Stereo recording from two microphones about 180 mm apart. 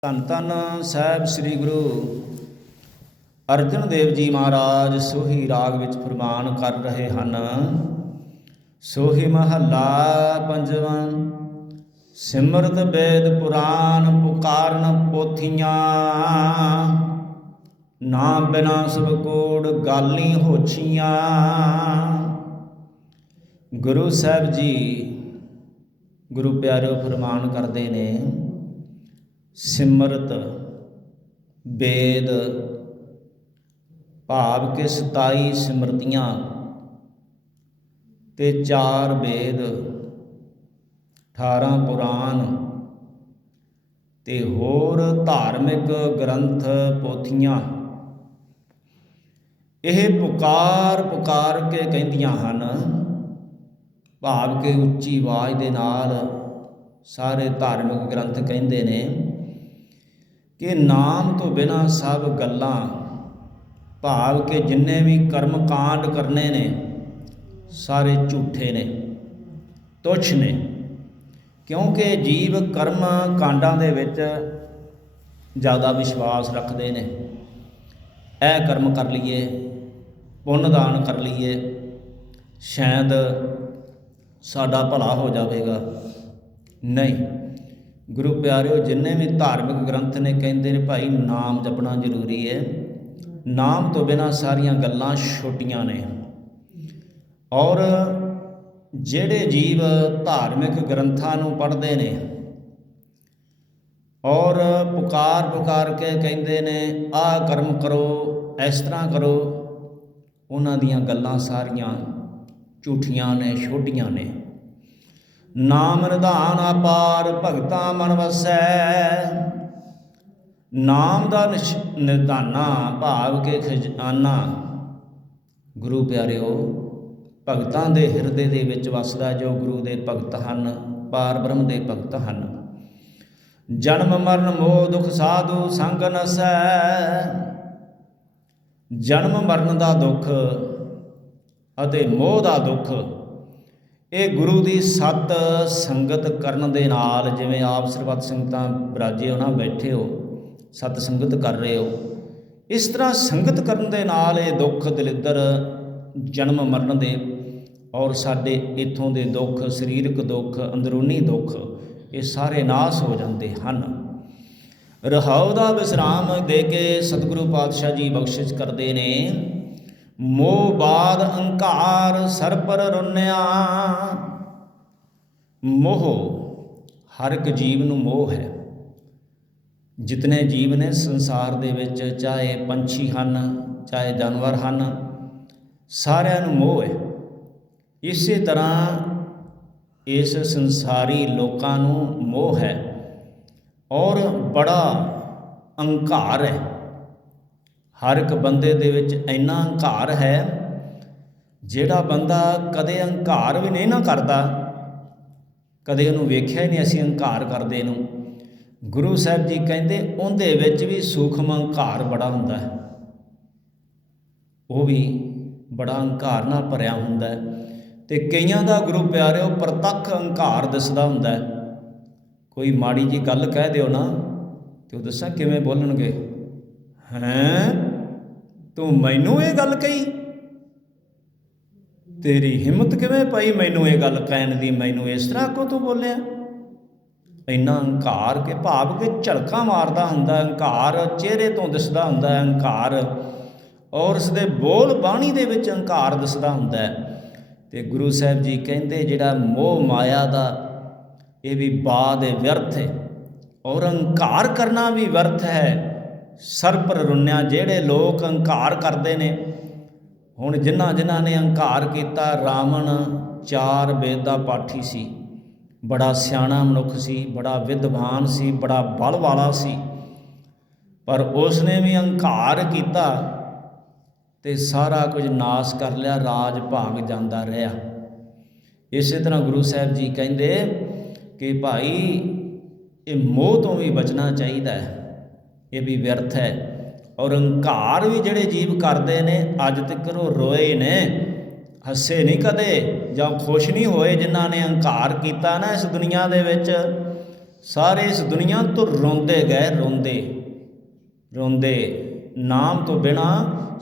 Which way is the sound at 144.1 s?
20° right (ahead or behind).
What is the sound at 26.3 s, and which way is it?
Mantra, 20° right (ahead or behind).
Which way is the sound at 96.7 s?
20° right (ahead or behind).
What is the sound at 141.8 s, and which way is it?
Mantra, 20° right (ahead or behind).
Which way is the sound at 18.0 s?
20° right (ahead or behind).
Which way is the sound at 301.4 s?
20° right (ahead or behind).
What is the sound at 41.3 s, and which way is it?
Mantra, 20° right (ahead or behind).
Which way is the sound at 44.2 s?
20° right (ahead or behind).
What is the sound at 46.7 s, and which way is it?
Music, 20° right (ahead or behind).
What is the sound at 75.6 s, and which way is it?
A man's voice, 20° right (ahead or behind).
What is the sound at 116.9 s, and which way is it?
A man's voice, 20° right (ahead or behind).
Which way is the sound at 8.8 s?
20° right (ahead or behind).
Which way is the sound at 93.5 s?
20° right (ahead or behind).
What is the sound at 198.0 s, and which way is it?
A man's voice, 20° right (ahead or behind).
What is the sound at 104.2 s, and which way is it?
Speech, 20° right (ahead or behind).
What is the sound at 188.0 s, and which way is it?
A man's voice, 20° right (ahead or behind).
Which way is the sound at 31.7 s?
20° right (ahead or behind).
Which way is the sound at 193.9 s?
20° right (ahead or behind).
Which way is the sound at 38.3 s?
20° right (ahead or behind).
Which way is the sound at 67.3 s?
20° right (ahead or behind).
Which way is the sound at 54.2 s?
20° right (ahead or behind).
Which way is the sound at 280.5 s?
20° right (ahead or behind).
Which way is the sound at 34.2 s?
20° right (ahead or behind).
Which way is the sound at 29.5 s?
20° right (ahead or behind).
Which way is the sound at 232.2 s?
20° right (ahead or behind).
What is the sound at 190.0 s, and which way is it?
A man's voice, 20° right (ahead or behind).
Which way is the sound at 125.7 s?
20° right (ahead or behind).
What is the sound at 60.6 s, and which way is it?
Mantra, 20° right (ahead or behind).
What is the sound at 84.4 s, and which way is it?
A man's voice, 20° right (ahead or behind).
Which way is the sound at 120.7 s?
20° right (ahead or behind).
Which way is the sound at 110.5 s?
20° right (ahead or behind).